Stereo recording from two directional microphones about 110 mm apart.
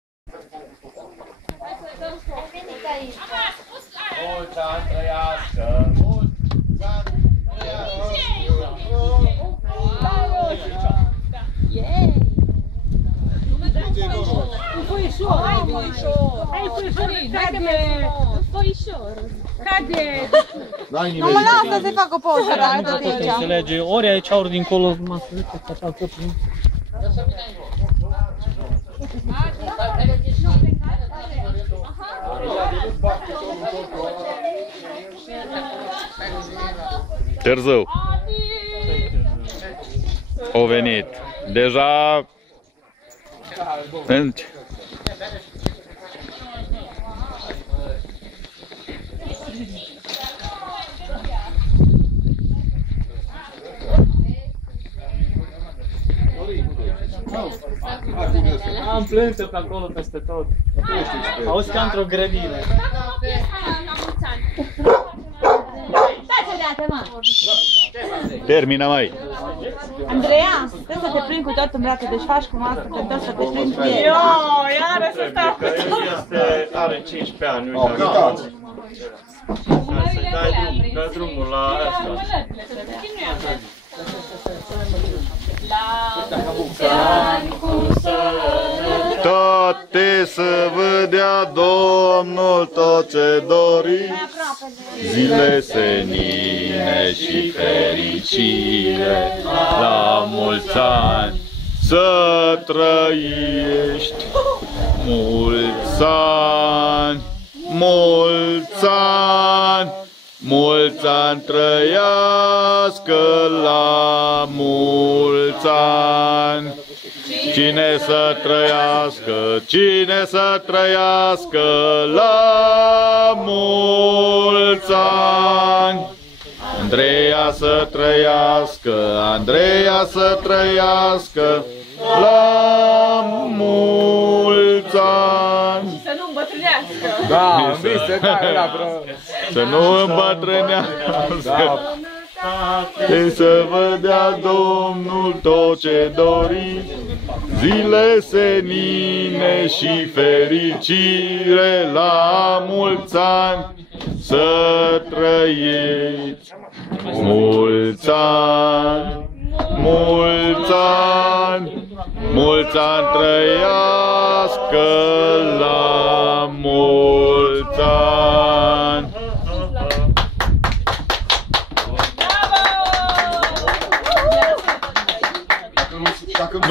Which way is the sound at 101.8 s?
35° left (ahead or behind).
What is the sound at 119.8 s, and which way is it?
Mantra, 30° left (ahead or behind).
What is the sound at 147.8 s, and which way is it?
Mantra, 40° left (ahead or behind).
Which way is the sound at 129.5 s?
35° left (ahead or behind).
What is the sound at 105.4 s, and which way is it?
A man's voice, 20° left (ahead or behind).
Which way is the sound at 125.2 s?
35° left (ahead or behind).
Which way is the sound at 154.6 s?
40° left (ahead or behind).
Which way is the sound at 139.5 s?
25° left (ahead or behind).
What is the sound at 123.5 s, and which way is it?
Mantra, centre (ahead or behind).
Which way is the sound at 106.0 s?
35° left (ahead or behind).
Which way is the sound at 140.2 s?
35° left (ahead or behind).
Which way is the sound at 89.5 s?
20° left (ahead or behind).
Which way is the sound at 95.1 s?
35° left (ahead or behind).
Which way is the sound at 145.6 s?
35° left (ahead or behind).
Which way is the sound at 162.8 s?
35° left (ahead or behind).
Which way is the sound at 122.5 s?
35° left (ahead or behind).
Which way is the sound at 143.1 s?
35° left (ahead or behind).